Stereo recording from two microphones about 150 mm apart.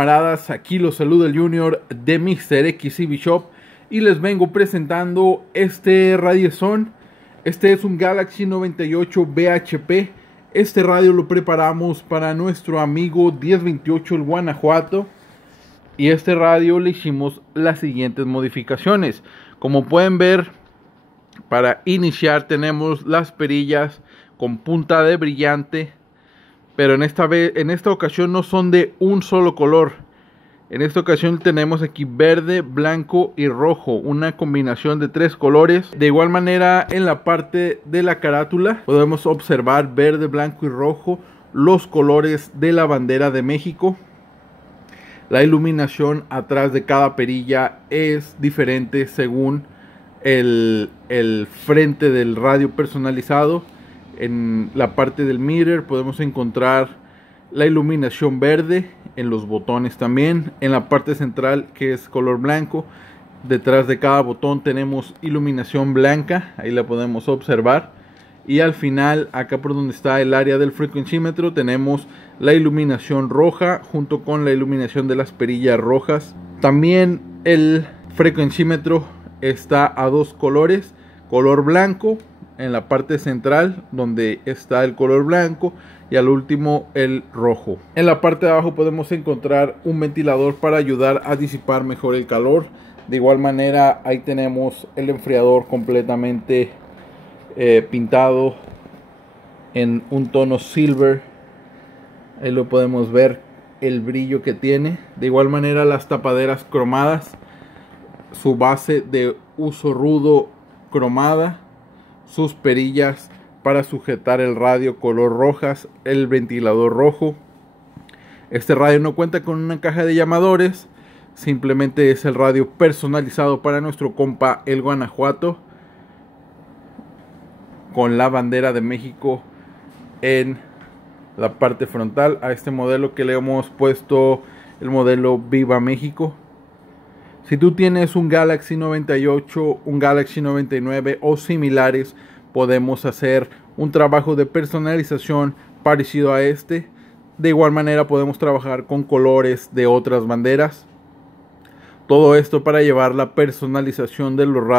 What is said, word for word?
Camaradas, aquí los saluda el Junior de míster X C B Shop y les vengo presentando este radiozón. Este es un Galaxy noventa y ocho B H P. Este radio lo preparamos para nuestro amigo diez veintiocho el Guanajuato. Y este radio le hicimos las siguientes modificaciones. Como pueden ver, para iniciar tenemos las perillas con punta de brillante. Pero en esta vez, en esta ocasión no son de un solo color. En esta ocasión tenemos aquí verde, blanco y rojo. Una combinación de tres colores. De igual manera en la parte de la carátula podemos observar verde, blanco y rojo. Los colores de la bandera de México. La iluminación atrás de cada perilla es diferente según el, el frente del radio personalizado. En la parte del mirror podemos encontrar la iluminación verde, en los botones también, en la parte central que es color blanco. Detrás de cada botón tenemos iluminación blanca, ahí la podemos observar. Y al final, acá por donde está el área del frecuencímetro, tenemos la iluminación roja junto con la iluminación de las perillas rojas. También el frecuencímetro está a dos colores, color blanco en la parte central donde está el color blanco y al último el rojo. En la parte de abajo podemos encontrar un ventilador para ayudar a disipar mejor el calor. De igual manera ahí tenemos el enfriador completamente eh, pintado en un tono silver. Ahí lo podemos ver, el brillo que tiene. De igual manera las tapaderas cromadas, su base de uso rudo cromada, sus perillas para sujetar el radio color rojas, el ventilador rojo. Este radio no cuenta con una caja de llamadores, simplemente es el radio personalizado para nuestro compa el Guanajuato, con la bandera de México en la parte frontal. A este modelo que le hemos puesto el modelo Viva México. Si tú tienes un Galaxy noventa y ocho, un Galaxy noventa y nueve o similares, podemos hacer un trabajo de personalización parecido a este. De igual manera podemos trabajar con colores de otras banderas. Todo esto para llevar la personalización de los radios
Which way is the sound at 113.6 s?
10° left (ahead or behind).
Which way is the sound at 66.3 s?
5° right (ahead or behind).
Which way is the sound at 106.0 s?
5° right (ahead or behind).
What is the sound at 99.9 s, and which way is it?
Speech, 5° right (ahead or behind).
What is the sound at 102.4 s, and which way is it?
Speech, 20° right (ahead or behind).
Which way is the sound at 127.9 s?
5° left (ahead or behind).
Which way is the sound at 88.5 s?
5° left (ahead or behind).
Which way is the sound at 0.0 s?
5° left (ahead or behind).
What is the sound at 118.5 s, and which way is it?
Speech, centre (ahead or behind).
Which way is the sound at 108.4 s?
20° left (ahead or behind).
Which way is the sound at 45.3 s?
5° left (ahead or behind).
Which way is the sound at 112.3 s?
25° left (ahead or behind).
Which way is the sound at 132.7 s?
Centre (ahead or behind).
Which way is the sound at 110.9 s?
35° left (ahead or behind).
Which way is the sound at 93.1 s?
25° left (ahead or behind).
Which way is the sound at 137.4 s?
5° left (ahead or behind).